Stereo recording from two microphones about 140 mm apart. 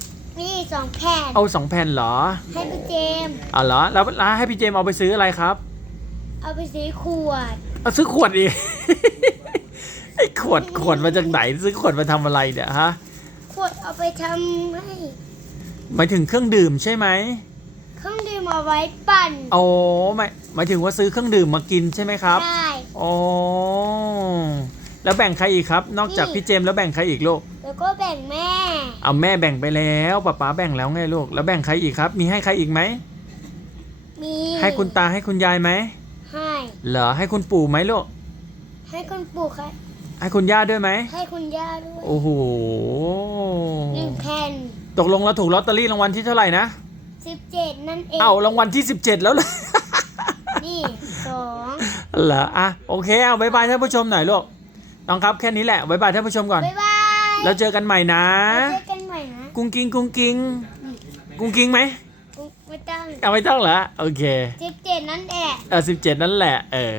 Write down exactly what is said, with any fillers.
นี่สองแผ่นเอาสองแผ่นเหรอให้พี่เจมอ๋อเหรอแล้วแล้วให้พี่เจมเอาไปซื้ออะไรครับเอาไปซื้อขวดเอาซื้อขวดอีกไอ้ขวดขวดมาจากไหนซื้อขวดมาทำอะไรเนี่ยฮะขวดเอาไปทำให้หมายถึงเครื่องดื่มใช่ไหมเครื่องดื่มเอาไว้ปั่นโอ้หมายหมายถึงว่าซื้อเครื่องดื่มมากินใช่ไหมครับใช่โอ้แล้วแบ่งใครอีกครับนอกจากพี่เจมแล้วแบ่งใครอีกลูกแล้วก็แบ่งแม่เอาแม่แบ่งไปแล้วป๊าป๊าแบ่งแล้วไงลูกแล้วแบ่งใครอีกครับมีให้ใครอีกไหมมีให้คุณตาให้คุณยายไหมให้เหรอให้คุณปู่ไหมลูกให้คุณปู่ค่ะให้คุณย่าด้วยไหมให้คุณย่าด้วยโอ้โหหนึ่งแผ่นตกลงแล้วถูกลอตเตอรี่รางวัลที่เท่าไหร่นะสิบเจ็ดนั่นเองเอารางวัลที่สิบเจ็ดแล้วเลยนี่สองเหรออ่ะโอเคเอาบ๊ายบายท่านผู้ชมหน่อยลูกน้องครับแค่นี้แหละบ๊ายบายท่านผู้ชมก่อนบ๊ายบายแล้วเจอกันใหม่นะเจอกันใหม่นะกุ้งกิ้งกุ้งกิ้งกุ้งกิ้งไหมไม่ต้องเอาไม่ต้องเหรอโอเคสิบเจ็ดนั่นแหละเออสิบเจ็ดนั่นแหละเออ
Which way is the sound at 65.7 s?
15° left (ahead or behind).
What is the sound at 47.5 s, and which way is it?
A child's voice, 5° right (ahead or behind).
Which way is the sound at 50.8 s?
20° left (ahead or behind).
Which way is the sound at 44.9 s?
20° left (ahead or behind).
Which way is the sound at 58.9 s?
15° left (ahead or behind).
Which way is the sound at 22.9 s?
20° left (ahead or behind).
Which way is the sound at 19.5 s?
20° left (ahead or behind).